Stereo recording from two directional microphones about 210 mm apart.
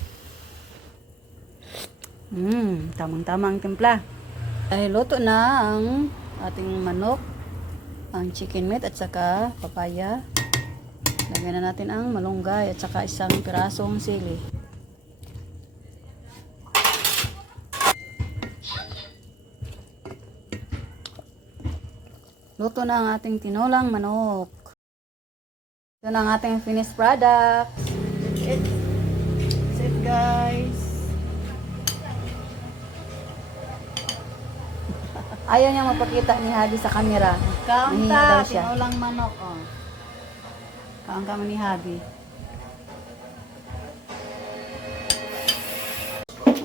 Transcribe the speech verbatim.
Hmm, tamang-tamang timpla. Dahil luto na ang ating manok, ang chicken meat at saka papaya. Lagyan na natin ang malunggay at saka isang pirasong sili. Luto na ang ating tinolang manok. Ito na ang ating finished product. It's it guys. Ayaw niya mapakita ni Habi sa camera. Kaunta, tinolang manok. Oh. Kaunta mo ni Habi.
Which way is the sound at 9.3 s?
15° right (ahead or behind).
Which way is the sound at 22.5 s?
15° right (ahead or behind).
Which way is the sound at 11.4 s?
15° right (ahead or behind).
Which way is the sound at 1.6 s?
Centre (ahead or behind).